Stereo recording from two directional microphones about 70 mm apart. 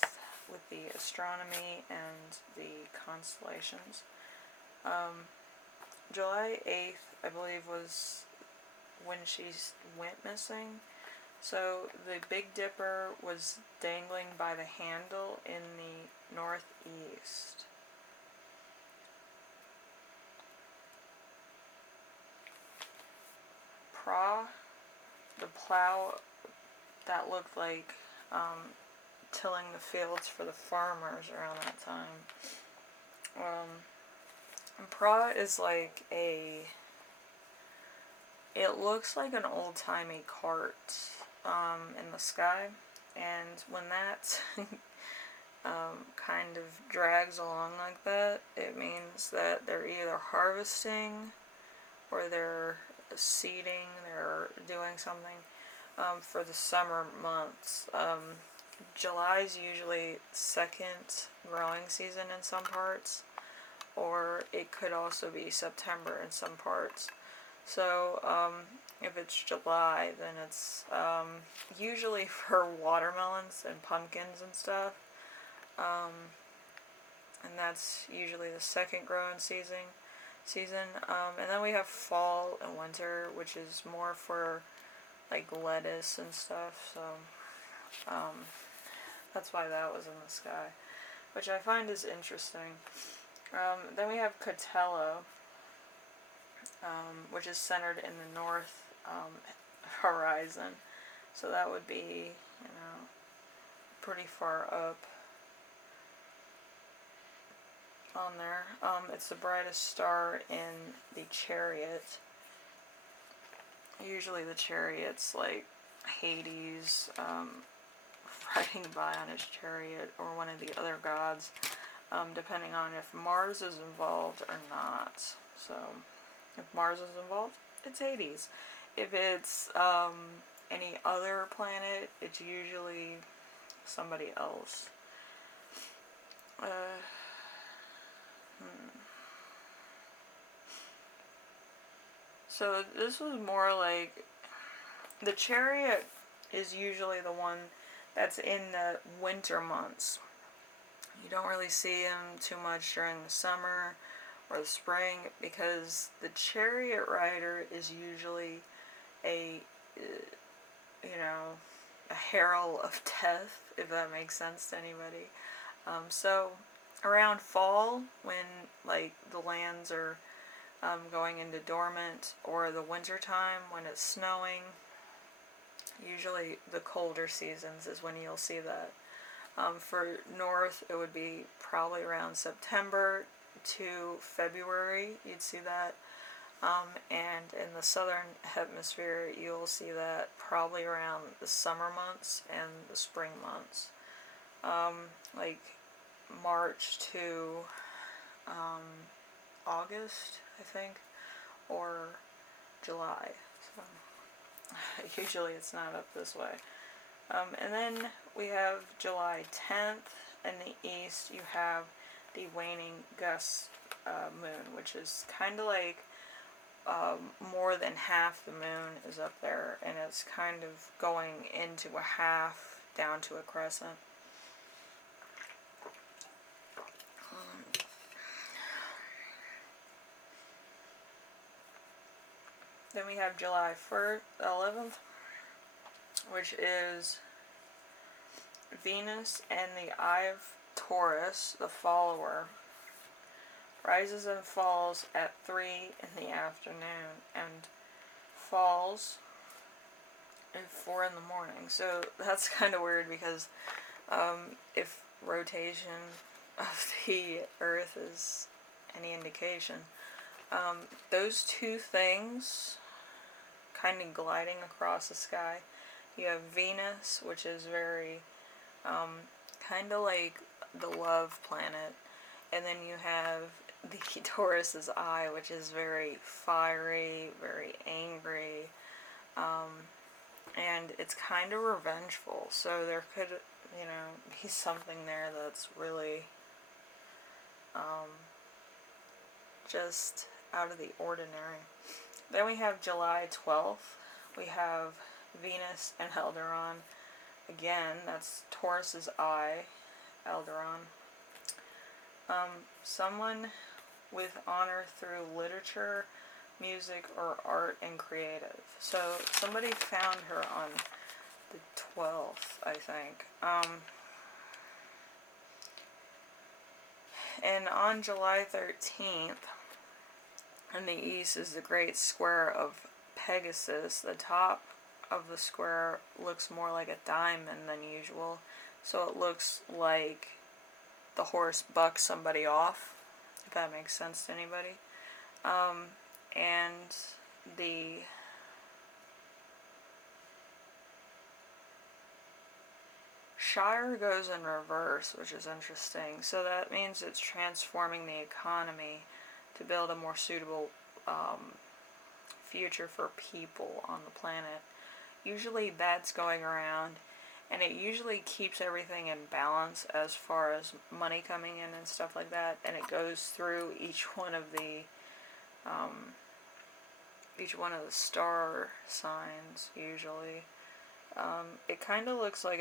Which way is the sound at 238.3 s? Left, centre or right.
Left.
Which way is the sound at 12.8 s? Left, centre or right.
Left.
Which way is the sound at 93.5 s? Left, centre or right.
Left.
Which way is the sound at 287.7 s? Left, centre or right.
Left.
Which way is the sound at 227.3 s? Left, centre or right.
Left.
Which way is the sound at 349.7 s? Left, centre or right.
Left.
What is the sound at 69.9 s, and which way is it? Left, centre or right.
Speech, left.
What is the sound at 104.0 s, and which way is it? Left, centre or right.
Speech, left.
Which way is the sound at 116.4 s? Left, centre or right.
Left.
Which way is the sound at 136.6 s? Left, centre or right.
Left.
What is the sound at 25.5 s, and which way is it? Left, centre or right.
Speech, left.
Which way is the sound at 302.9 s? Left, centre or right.
Left.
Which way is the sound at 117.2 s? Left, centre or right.
Left.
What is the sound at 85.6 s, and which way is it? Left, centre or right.
Speech, left.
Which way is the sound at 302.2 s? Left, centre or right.
Left.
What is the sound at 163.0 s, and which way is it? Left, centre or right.
Speech, left.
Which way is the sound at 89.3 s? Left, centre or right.
Left.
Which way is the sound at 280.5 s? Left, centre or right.
Left.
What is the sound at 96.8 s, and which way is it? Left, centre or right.
Speech, left.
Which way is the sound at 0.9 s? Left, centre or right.
Left.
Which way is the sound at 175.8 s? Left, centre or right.
Left.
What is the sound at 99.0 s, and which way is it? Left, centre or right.
Speech, left.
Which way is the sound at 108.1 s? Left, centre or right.
Left.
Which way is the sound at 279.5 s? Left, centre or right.
Left.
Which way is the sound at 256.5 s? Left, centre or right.
Left.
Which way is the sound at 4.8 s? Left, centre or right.
Left.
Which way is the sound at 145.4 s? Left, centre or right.
Left.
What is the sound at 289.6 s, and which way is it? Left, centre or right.
Speech, left.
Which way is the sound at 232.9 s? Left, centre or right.
Left.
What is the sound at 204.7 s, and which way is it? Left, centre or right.
Speech, left.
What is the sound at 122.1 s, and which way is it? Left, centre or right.
Speech, left.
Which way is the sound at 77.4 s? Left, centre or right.
Left.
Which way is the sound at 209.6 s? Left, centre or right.
Left.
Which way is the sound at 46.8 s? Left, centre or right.
Left.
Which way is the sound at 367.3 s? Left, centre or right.
Left.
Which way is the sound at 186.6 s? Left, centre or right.
Left.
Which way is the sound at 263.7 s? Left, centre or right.
Left.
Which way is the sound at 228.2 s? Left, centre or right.
Left.